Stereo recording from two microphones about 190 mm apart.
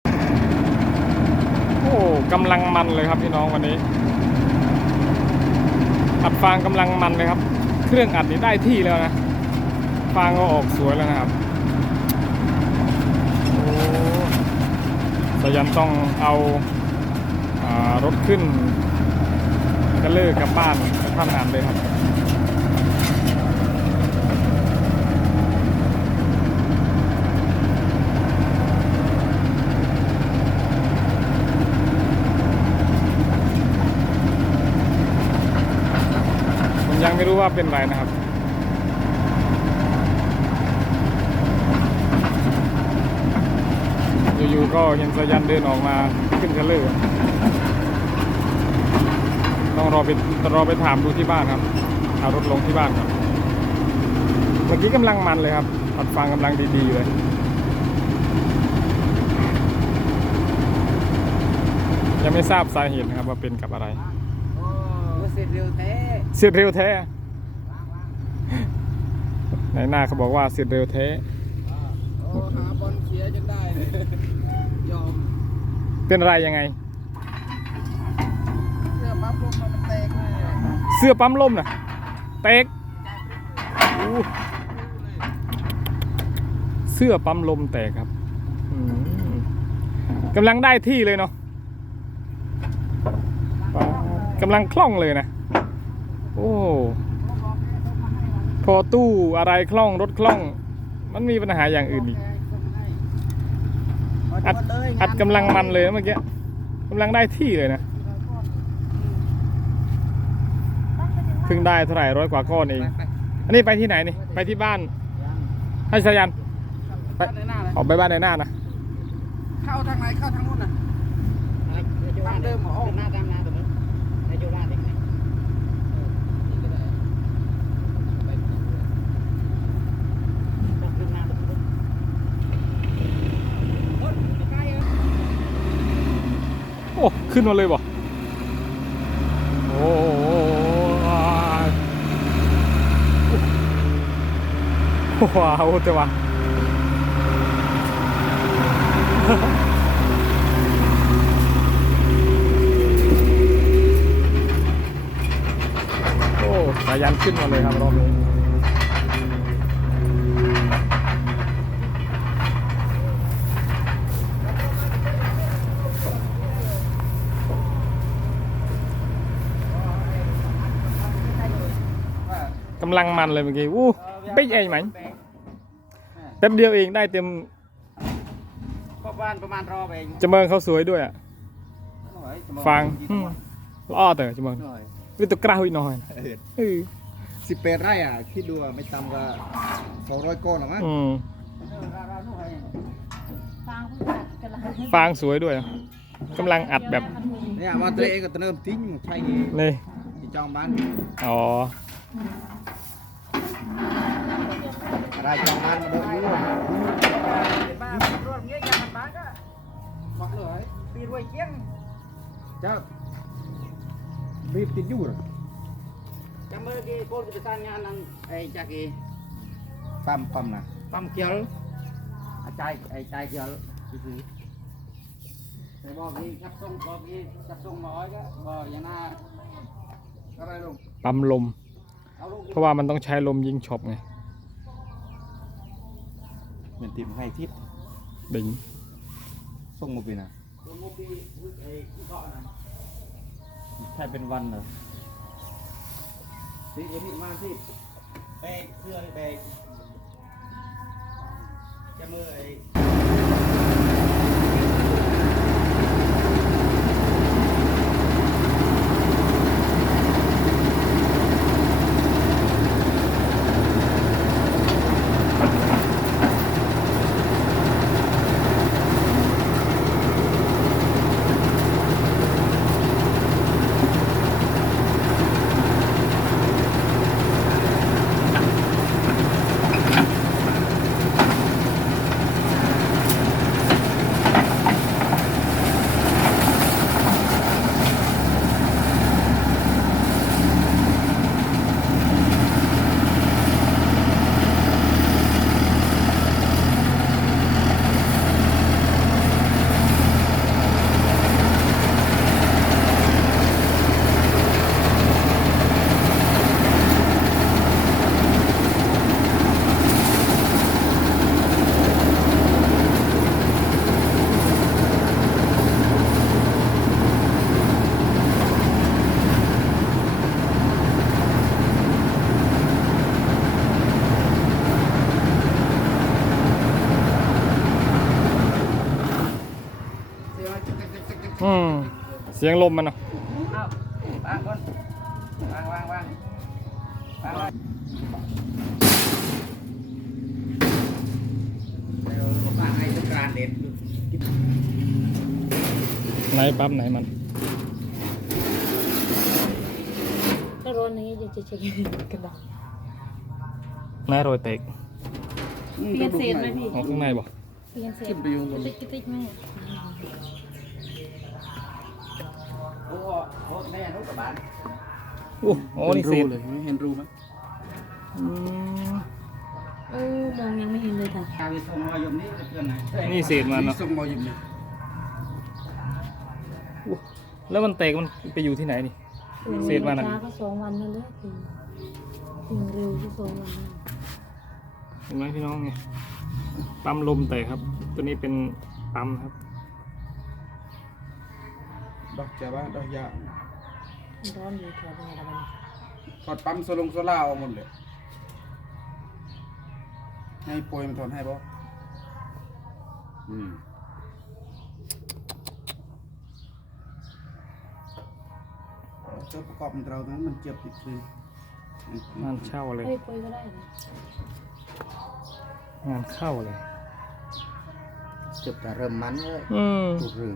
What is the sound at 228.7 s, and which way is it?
Speech, 25° right (ahead or behind).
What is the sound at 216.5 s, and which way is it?
Speech, 35° left (ahead or behind).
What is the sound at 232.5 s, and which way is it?
Speech, centre (ahead or behind).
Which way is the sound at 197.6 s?
60° right (ahead or behind).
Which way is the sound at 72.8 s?
30° left (ahead or behind).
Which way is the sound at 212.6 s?
60° right (ahead or behind).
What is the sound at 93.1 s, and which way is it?
Vehicle, centre (ahead or behind).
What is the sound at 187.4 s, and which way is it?
Speech, 60° right (ahead or behind).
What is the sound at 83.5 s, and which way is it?
Music, 5° left (ahead or behind).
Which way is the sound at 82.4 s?
10° right (ahead or behind).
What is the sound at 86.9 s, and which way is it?
Speech, 10° right (ahead or behind).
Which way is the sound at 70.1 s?
15° right (ahead or behind).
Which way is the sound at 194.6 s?
Centre (ahead or behind).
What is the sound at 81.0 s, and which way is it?
Speech, 10° right (ahead or behind).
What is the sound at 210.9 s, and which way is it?
Speech, 10° left (ahead or behind).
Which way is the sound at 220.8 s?
45° left (ahead or behind).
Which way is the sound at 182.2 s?
10° right (ahead or behind).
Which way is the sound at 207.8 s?
5° left (ahead or behind).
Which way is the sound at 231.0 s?
5° right (ahead or behind).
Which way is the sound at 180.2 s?
10° right (ahead or behind).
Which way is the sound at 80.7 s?
5° left (ahead or behind).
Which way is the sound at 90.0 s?
5° right (ahead or behind).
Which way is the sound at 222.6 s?
5° left (ahead or behind).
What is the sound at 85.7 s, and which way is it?
Vehicle, 10° right (ahead or behind).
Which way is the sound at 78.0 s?
Centre (ahead or behind).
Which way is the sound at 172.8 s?
5° right (ahead or behind).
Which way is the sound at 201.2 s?
5° right (ahead or behind).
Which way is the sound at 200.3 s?
60° right (ahead or behind).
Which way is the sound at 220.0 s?
35° right (ahead or behind).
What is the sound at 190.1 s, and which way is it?
Speech, 60° right (ahead or behind).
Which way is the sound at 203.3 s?
20° left (ahead or behind).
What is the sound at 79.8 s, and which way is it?
Vehicle, centre (ahead or behind).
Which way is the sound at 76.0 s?
15° right (ahead or behind).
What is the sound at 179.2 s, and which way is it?
Speech, centre (ahead or behind).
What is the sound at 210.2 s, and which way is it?
Music, 30° left (ahead or behind).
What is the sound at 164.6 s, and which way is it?
Vehicle, 5° left (ahead or behind).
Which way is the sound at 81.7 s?
5° left (ahead or behind).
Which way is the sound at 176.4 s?
15° right (ahead or behind).